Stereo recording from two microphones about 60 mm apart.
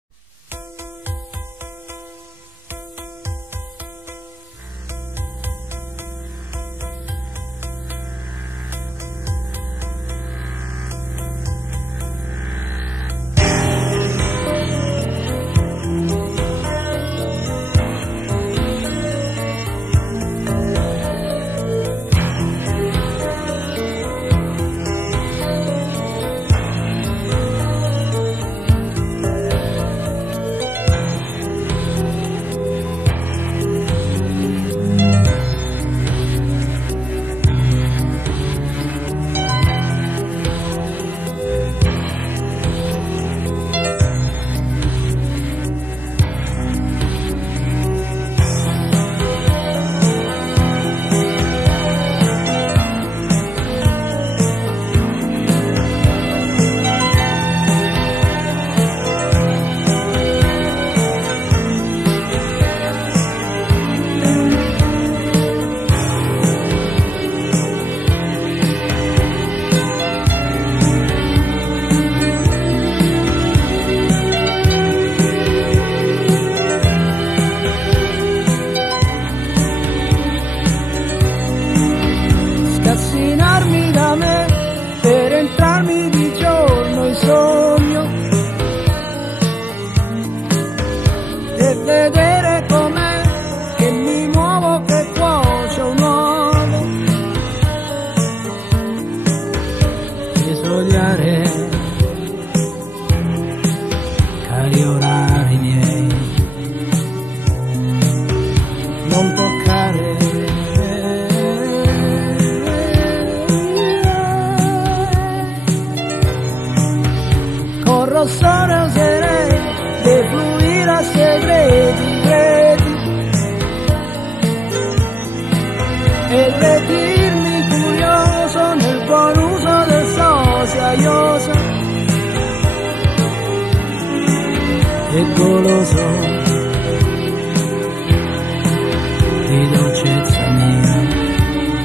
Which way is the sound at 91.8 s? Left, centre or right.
Right.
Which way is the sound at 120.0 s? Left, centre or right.
Right.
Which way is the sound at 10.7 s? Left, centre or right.
Right.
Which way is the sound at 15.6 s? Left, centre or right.
Right.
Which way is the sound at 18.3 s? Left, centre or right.
Right.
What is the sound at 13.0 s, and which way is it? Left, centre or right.
Music, right.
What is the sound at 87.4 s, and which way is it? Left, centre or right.
Music, right.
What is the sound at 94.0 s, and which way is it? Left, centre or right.
Music, right.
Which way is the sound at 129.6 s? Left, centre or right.
Right.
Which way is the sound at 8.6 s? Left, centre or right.
Right.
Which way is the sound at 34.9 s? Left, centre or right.
Right.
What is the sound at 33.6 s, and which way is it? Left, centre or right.
Music, right.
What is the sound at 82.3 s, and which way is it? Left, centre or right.
Music, right.